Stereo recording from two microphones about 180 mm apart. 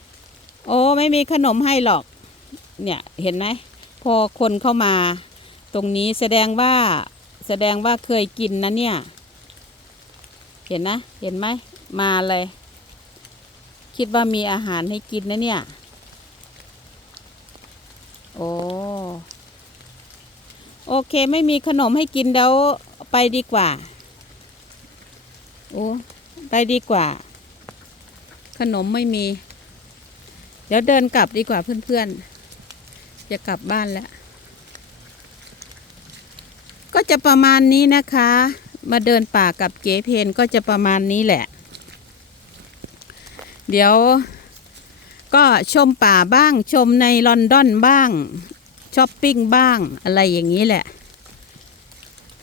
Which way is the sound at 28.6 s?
60° left (ahead or behind).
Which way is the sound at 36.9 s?
60° left (ahead or behind).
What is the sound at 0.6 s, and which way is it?
Speech, 35° left (ahead or behind).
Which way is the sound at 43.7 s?
55° left (ahead or behind).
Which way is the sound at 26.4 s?
40° left (ahead or behind).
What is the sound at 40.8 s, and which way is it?
Speech, 45° left (ahead or behind).